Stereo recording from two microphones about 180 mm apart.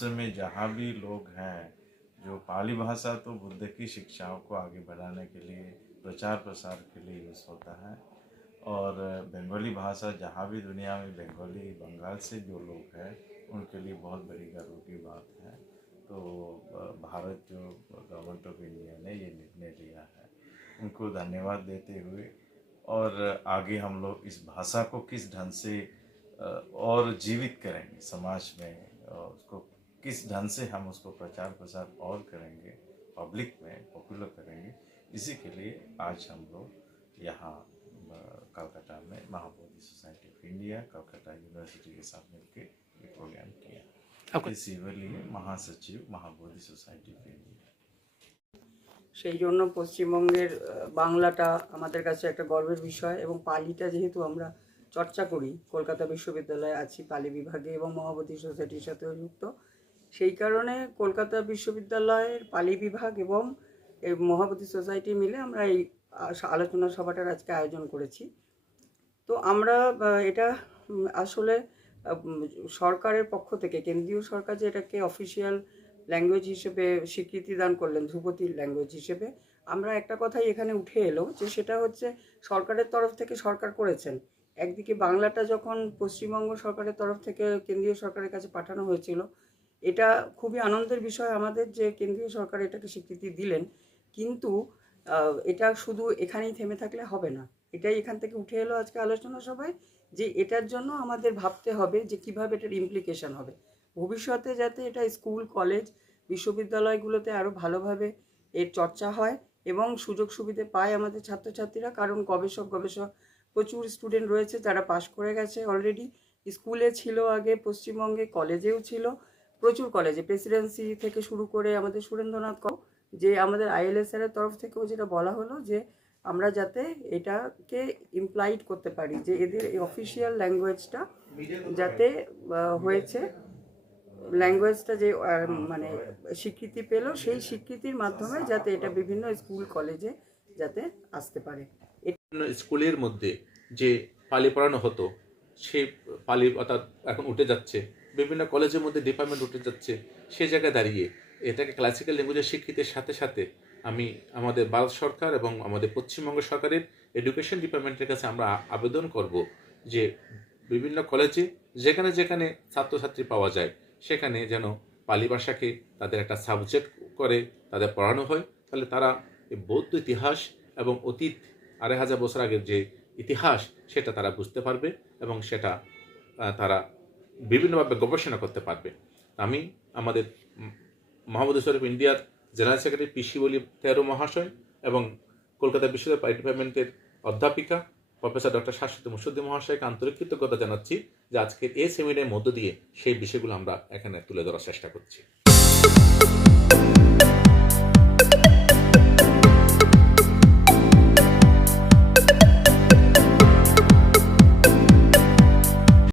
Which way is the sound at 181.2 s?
30° left (ahead or behind).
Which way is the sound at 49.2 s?
5° left (ahead or behind).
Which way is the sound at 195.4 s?
Centre (ahead or behind).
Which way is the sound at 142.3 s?
35° left (ahead or behind).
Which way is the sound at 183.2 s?
35° left (ahead or behind).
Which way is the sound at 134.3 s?
Centre (ahead or behind).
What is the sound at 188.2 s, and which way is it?
Speech, 35° left (ahead or behind).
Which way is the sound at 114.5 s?
Centre (ahead or behind).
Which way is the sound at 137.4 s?
Centre (ahead or behind).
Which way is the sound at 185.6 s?
35° left (ahead or behind).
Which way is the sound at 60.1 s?
5° left (ahead or behind).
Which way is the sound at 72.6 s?
5° left (ahead or behind).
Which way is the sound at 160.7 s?
30° left (ahead or behind).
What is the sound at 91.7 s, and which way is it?
Speech, centre (ahead or behind).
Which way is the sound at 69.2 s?
5° left (ahead or behind).